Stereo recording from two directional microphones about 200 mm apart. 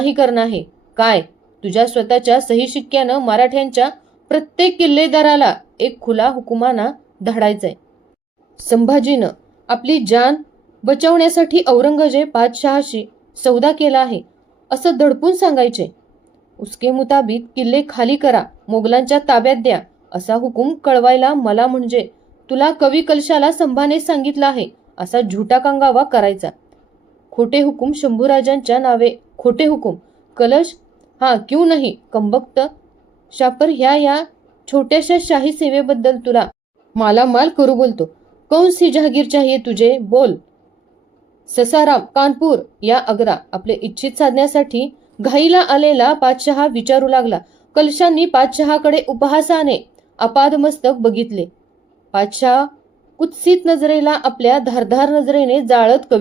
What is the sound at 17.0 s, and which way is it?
Speech, 15° left (ahead or behind).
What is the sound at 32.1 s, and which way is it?
A woman's voice, 5° right (ahead or behind).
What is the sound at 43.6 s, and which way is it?
A woman's voice, 5° right (ahead or behind).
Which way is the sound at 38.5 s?
5° right (ahead or behind).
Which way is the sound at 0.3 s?
5° right (ahead or behind).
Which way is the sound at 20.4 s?
5° right (ahead or behind).